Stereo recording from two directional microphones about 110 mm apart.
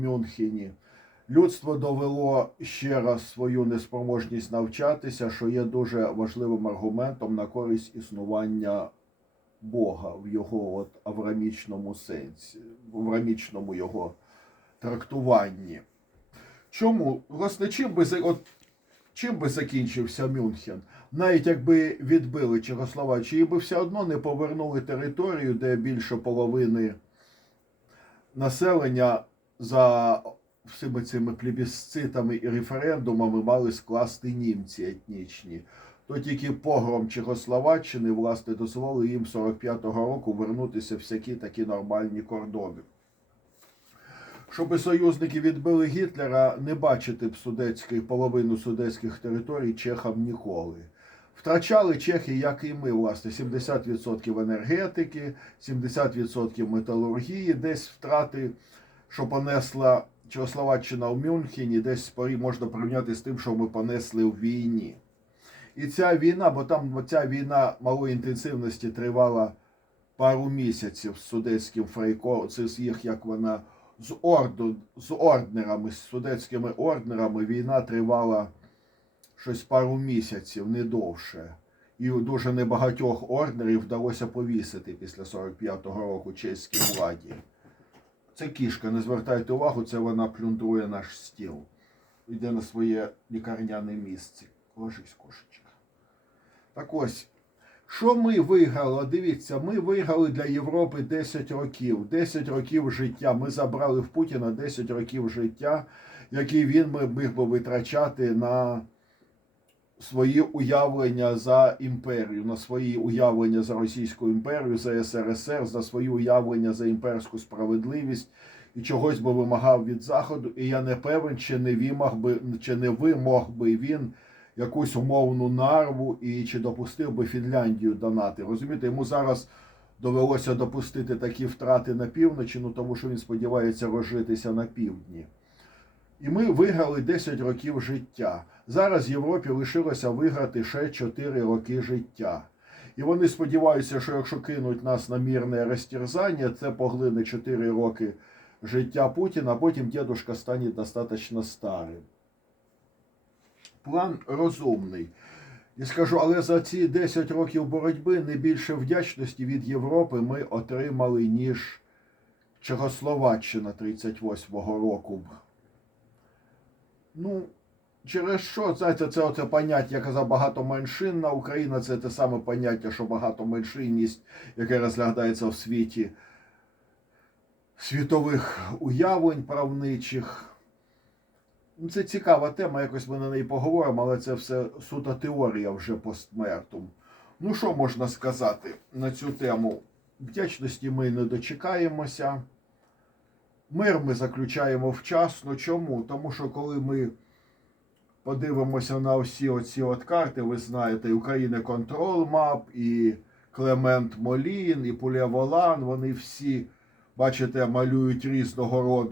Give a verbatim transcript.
Мюнхені. Людство довело ще раз свою неспроможність навчатися, що є дуже важливим аргументом на користь існування Бога в його от авраамічному сенсі, в авраамічному його трактуванні. Чому? Власне, чим би, от, чим би закінчився Мюнхен? Навіть якби відбили Чехословаччину, би все одно не повернули територію, де більше половини населення за всіми цими плебісцитами і референдумами мали скласти німці етнічні. То тільки погром Чехословаччини, власне, дозволив їм сорок п'ятого року вернутися всякі такі нормальні кордони. Щоби союзники відбили Гітлера, не бачити б судецьких, половину судецьких територій чехам ніколи. Втрачали чехи, як і ми, власне, сімдесят відсотків енергетики, сімдесят відсотків металургії, десь втрати, що понесла Чехословаччина в Мюнхені, десь можна порівняти з тим, що ми понесли в війні. І ця війна, бо там ця війна малої інтенсивності тривала пару місяців з судетським фрейком, це з їх, як вона, з, орду, з орднерами, з судетськими орднерами війна тривала щось пару місяців, не довше. І дуже небагатьох орднерів вдалося повісити після сорок п'ятого року чеській владі. Це кішка, не звертайте увагу, це вона плюндрує наш стіл. Йде на своє лікарняне місце. Ложись, кошечка. Так ось, що ми виграли? Дивіться, ми виграли для Європи десять років. десять років життя. Ми забрали в Путіна десять років життя, які він міг би витрачати на свої уявлення за імперію, на свої уявлення за Російську імперію, за ес ер ес ер, за свої уявлення за імперську справедливість. І чогось би вимагав від Заходу. І я не певен, чи не вимог би, чи не вимог би він якусь умовну нарву і чи допустив би Фінляндію до НАТО. Розумієте, йому зараз довелося допустити такі втрати на півночі, ну тому що він сподівається розжитися на півдні. І ми виграли десять років життя. Зараз Європі лишилося виграти ще чотири роки життя. І вони сподіваються, що якщо кинуть нас на мирне розтерзання, це поглине чотири роки життя Путіна, а потім дідушка стане достатньо старим. План розумний. І скажу, але за ці десять років боротьби не більше вдячності від Європи ми отримали, ніж Чехословаччина тридцять восьмого року. Ну, через що, знаєте, це оце поняття, я казав, багатоменшинна Україна, це те саме поняття, що багатоменшинність, яке розглядається в світі світових уявлень правничих. Це цікава тема, якось ми на неї поговоримо, але це все суто теорія вже постмертум. Ну, що можна сказати на цю тему? Вдячності ми не дочекаємося. Мир ми заключаємо вчасно. Чому? Тому що коли ми подивимося на всі оці от карти, ви знаєте, Україна Контрол Мап, і Клемент Молін, і Пуле Волан, вони всі, бачите, малюють різного роду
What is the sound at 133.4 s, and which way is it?
Speech, 45° right (ahead or behind).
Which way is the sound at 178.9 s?
40° right (ahead or behind).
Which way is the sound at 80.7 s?
40° right (ahead or behind).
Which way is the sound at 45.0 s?
40° right (ahead or behind).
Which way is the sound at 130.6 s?
45° right (ahead or behind).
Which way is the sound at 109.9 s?
40° right (ahead or behind).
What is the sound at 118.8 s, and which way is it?
Speech, 45° right (ahead or behind).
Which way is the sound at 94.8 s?
5° left (ahead or behind).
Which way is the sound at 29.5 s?
40° right (ahead or behind).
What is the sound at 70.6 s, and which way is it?
Speech, 40° right (ahead or behind).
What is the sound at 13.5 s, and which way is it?
Speech, 35° right (ahead or behind).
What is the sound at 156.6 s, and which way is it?
Speech, 40° right (ahead or behind).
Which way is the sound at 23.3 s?
40° right (ahead or behind).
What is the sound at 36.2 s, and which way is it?
Speech, 35° right (ahead or behind).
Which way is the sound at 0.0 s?
45° right (ahead or behind).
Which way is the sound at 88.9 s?
40° right (ahead or behind).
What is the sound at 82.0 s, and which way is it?
Speech, 35° right (ahead or behind).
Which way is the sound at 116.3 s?
45° right (ahead or behind).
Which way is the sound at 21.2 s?
40° right (ahead or behind).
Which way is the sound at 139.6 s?
45° right (ahead or behind).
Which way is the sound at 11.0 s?
40° right (ahead or behind).